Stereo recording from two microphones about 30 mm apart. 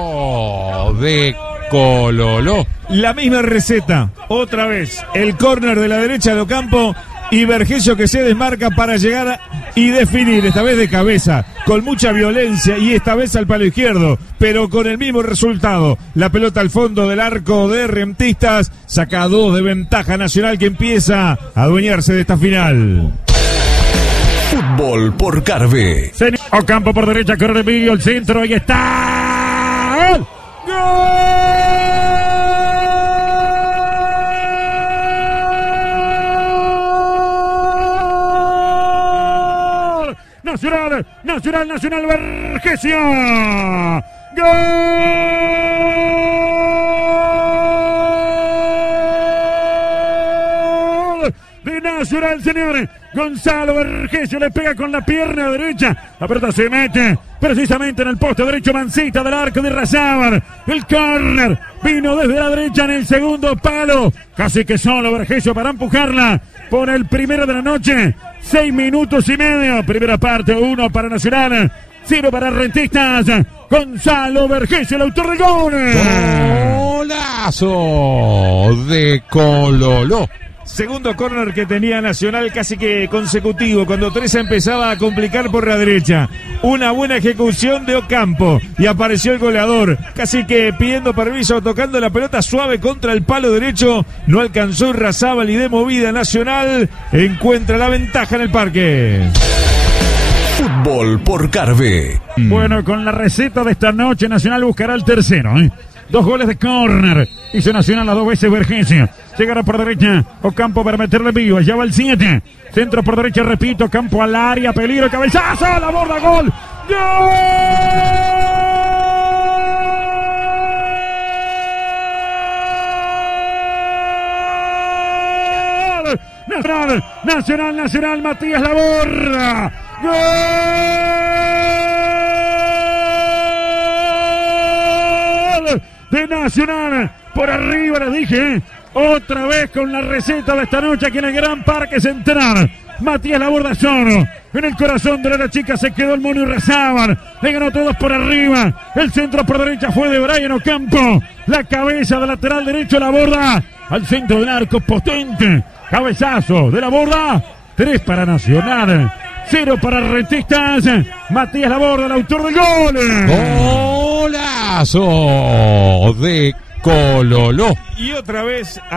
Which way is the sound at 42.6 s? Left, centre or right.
Centre.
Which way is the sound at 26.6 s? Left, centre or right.
Left.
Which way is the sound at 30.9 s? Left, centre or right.
Centre.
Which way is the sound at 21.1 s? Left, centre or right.
Left.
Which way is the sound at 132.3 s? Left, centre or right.
Left.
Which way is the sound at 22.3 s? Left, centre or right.
Left.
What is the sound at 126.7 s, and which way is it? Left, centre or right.
A man's voice, left.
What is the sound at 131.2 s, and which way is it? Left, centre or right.
Shofar, left.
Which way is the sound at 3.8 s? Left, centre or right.
Left.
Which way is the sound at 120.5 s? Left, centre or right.
Left.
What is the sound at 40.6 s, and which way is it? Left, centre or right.
A man's voice, centre.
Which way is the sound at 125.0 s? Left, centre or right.
Centre.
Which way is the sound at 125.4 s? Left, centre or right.
Left.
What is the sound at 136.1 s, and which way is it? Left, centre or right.
A man's voice, left.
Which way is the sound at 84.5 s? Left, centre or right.
Left.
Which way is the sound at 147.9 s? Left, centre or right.
Left.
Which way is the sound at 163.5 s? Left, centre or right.
Left.